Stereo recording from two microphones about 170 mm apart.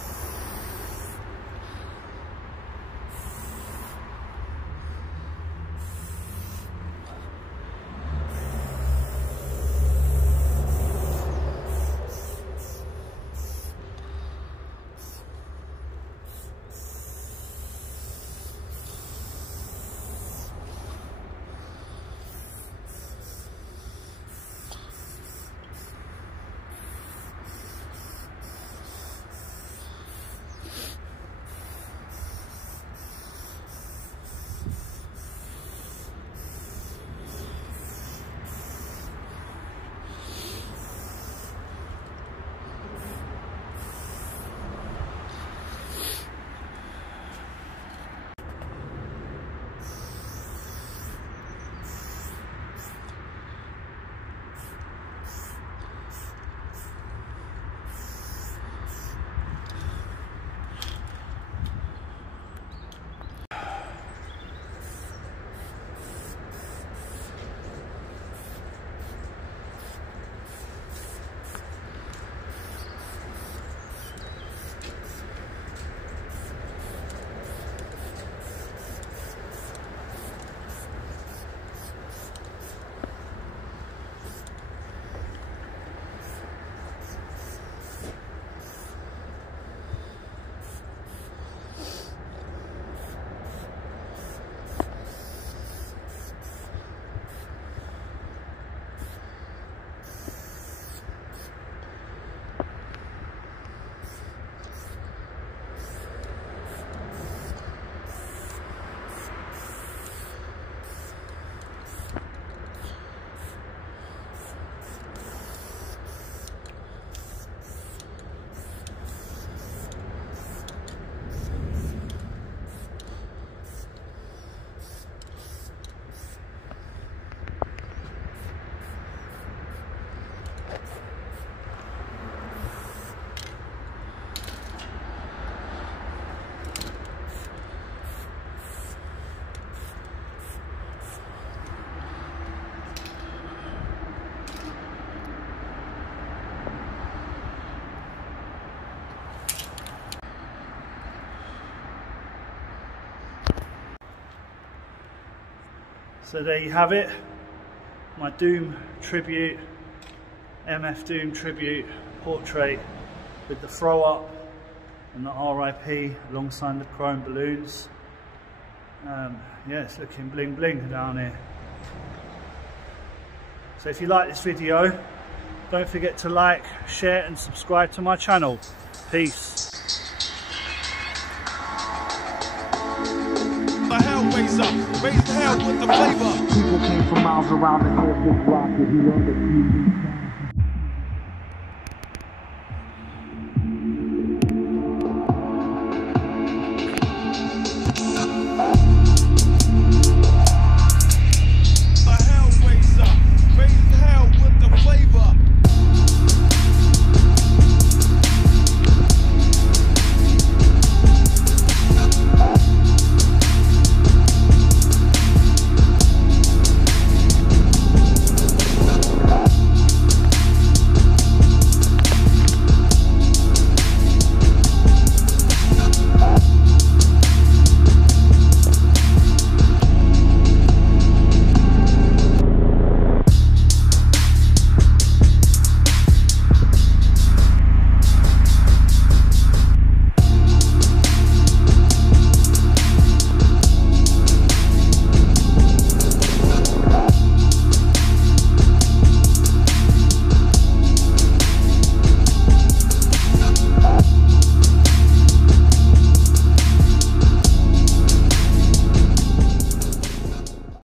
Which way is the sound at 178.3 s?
Centre (ahead or behind).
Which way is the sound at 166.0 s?
15° right (ahead or behind).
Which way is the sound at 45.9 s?
10° left (ahead or behind).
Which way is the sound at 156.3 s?
15° right (ahead or behind).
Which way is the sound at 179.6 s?
Centre (ahead or behind).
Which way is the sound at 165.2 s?
20° right (ahead or behind).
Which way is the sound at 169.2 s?
15° right (ahead or behind).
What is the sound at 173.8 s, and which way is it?
Speech, 15° right (ahead or behind).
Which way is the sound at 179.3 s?
10° right (ahead or behind).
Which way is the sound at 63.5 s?
Centre (ahead or behind).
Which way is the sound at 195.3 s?
Centre (ahead or behind).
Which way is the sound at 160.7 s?
15° right (ahead or behind).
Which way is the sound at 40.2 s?
35° right (ahead or behind).